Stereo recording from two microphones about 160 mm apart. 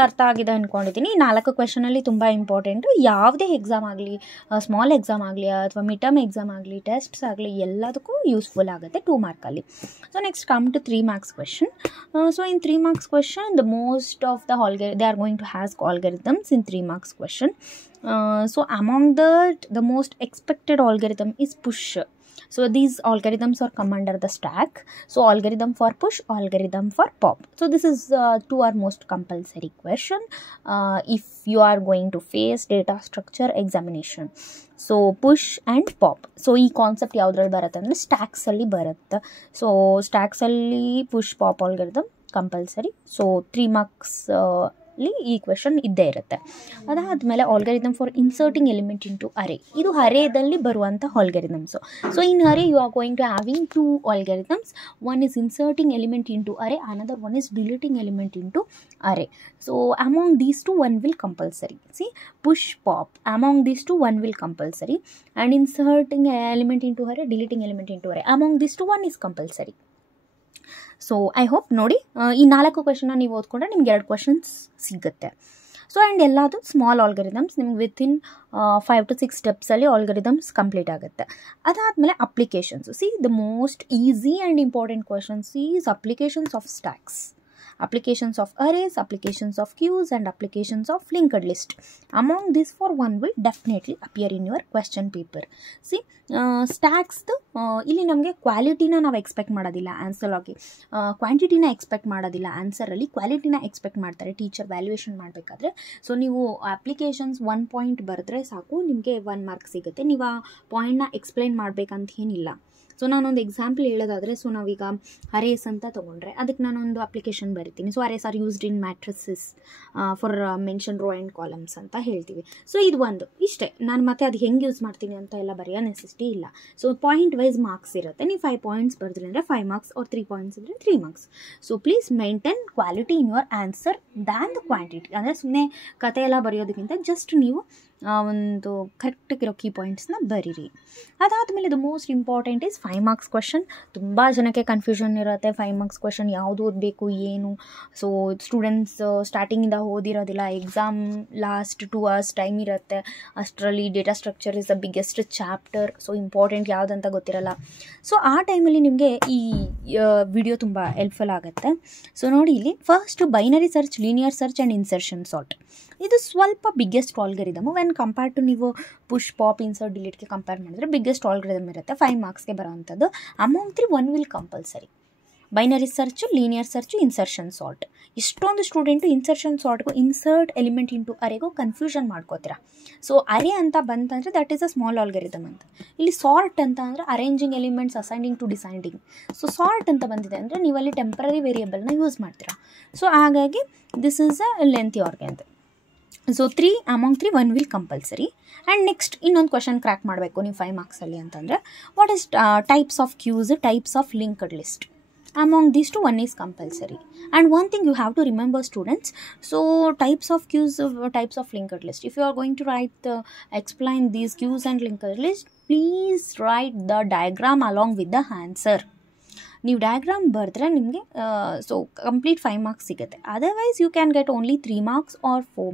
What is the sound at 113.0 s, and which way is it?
A woman's voice, 25° right (ahead or behind).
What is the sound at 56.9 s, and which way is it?
A woman's voice, 20° right (ahead or behind).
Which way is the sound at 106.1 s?
10° right (ahead or behind).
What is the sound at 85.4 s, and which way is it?
Speech, 25° right (ahead or behind).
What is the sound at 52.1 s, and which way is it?
Speech, centre (ahead or behind).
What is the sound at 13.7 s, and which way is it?
Speech, 15° left (ahead or behind).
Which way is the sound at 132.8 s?
10° right (ahead or behind).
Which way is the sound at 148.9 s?
15° right (ahead or behind).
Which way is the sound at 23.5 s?
20° left (ahead or behind).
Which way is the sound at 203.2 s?
Centre (ahead or behind).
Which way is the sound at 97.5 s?
20° right (ahead or behind).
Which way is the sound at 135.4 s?
10° right (ahead or behind).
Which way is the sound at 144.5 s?
Centre (ahead or behind).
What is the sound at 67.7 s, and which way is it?
A woman's voice, 40° right (ahead or behind).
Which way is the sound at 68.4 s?
25° right (ahead or behind).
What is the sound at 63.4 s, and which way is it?
Speech, 5° right (ahead or behind).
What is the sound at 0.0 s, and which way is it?
Speech, 10° right (ahead or behind).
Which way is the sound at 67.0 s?
45° right (ahead or behind).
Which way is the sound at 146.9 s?
5° left (ahead or behind).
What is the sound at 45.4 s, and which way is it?
A woman's voice, 10° right (ahead or behind).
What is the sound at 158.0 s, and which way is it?
Speech, centre (ahead or behind).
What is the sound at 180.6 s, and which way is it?
Speech, 10° right (ahead or behind).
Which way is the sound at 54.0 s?
5° right (ahead or behind).